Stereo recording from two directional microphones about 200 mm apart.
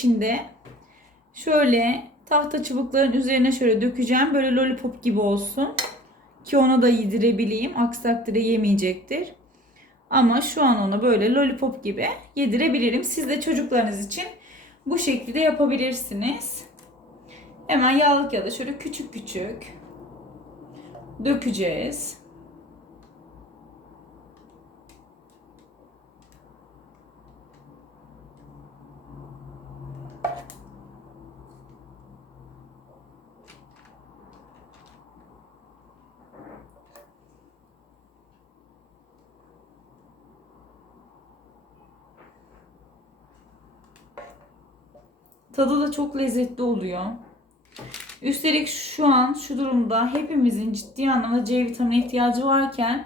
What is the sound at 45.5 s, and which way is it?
Speech, 30° right (ahead or behind).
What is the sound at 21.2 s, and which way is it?
A woman's voice, 35° right (ahead or behind).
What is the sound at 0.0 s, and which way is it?
Speech, 45° right (ahead or behind).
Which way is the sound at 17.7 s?
35° right (ahead or behind).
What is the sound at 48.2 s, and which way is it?
Speech, 30° right (ahead or behind).